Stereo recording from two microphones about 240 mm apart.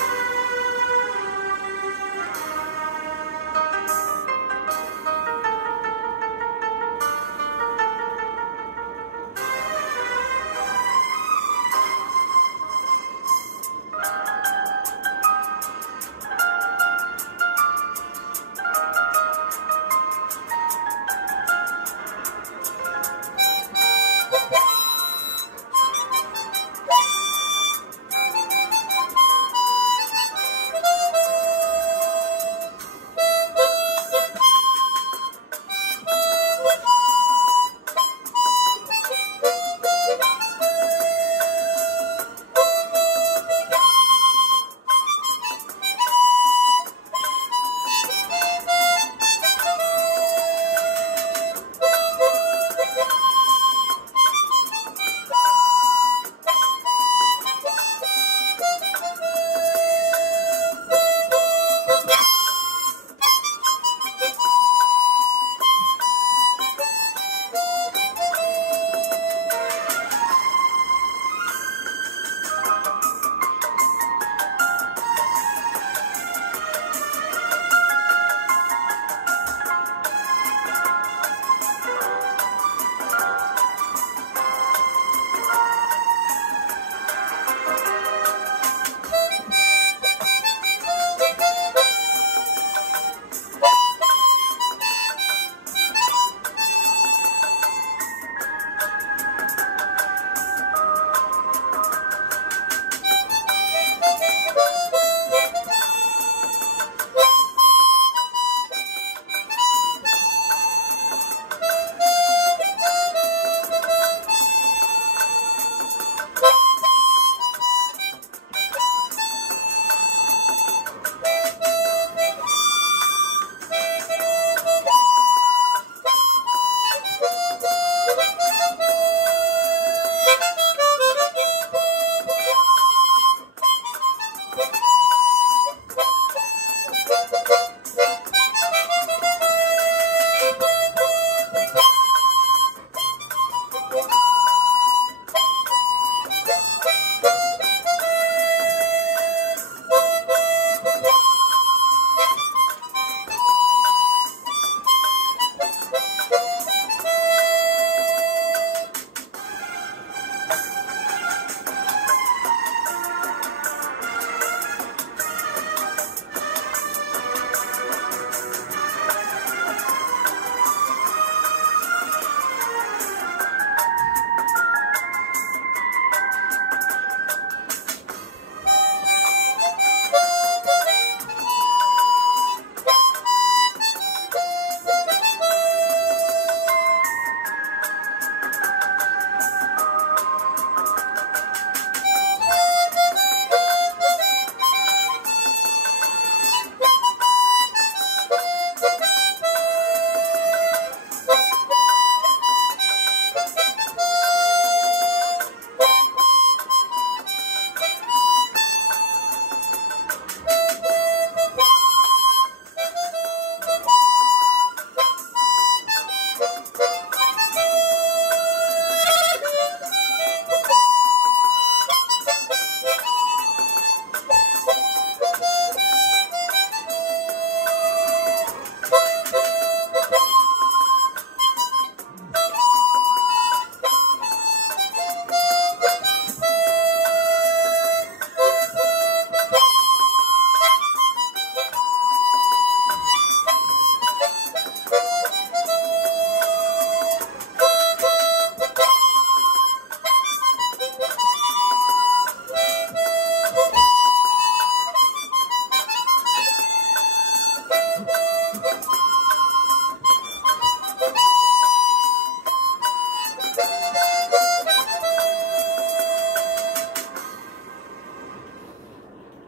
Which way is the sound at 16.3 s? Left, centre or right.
Right.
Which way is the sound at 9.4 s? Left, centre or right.
Right.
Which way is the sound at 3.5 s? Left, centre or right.
Right.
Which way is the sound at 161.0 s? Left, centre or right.
Right.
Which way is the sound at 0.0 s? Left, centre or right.
Right.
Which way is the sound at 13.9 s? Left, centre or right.
Right.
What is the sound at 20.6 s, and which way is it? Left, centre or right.
Music, right.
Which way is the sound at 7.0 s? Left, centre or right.
Right.